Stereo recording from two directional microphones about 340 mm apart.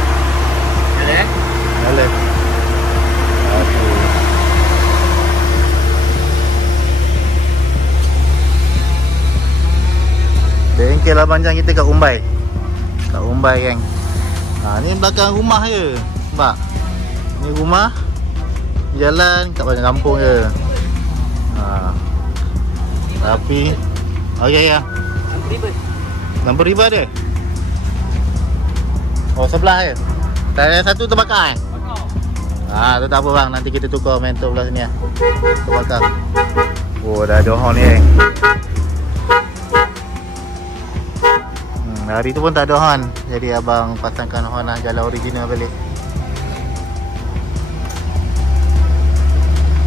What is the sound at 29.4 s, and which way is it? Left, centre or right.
Speech, centre.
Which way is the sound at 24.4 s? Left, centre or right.
Right.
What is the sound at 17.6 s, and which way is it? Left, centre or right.
Speech, centre.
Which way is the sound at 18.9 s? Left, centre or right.
Centre.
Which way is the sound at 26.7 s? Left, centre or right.
Right.